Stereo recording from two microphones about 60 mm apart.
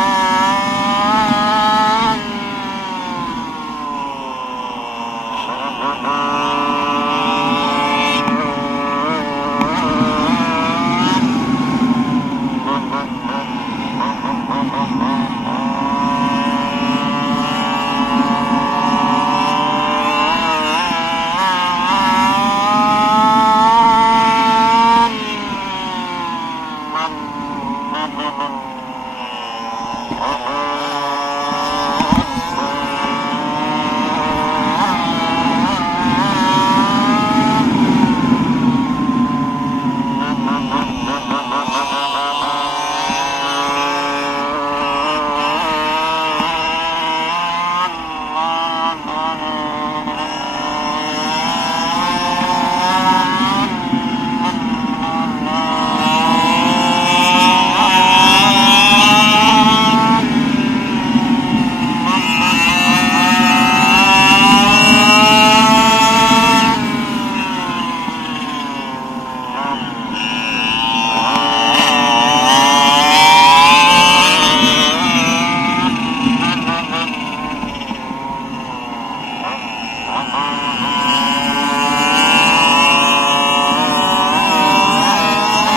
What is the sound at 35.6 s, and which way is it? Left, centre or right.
Vehicle, left.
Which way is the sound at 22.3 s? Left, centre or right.
Left.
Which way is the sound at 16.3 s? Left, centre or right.
Left.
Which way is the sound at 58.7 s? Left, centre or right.
Centre.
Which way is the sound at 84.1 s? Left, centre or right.
Left.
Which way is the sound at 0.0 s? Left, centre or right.
Left.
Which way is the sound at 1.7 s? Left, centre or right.
Left.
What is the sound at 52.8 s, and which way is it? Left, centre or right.
Vehicle, left.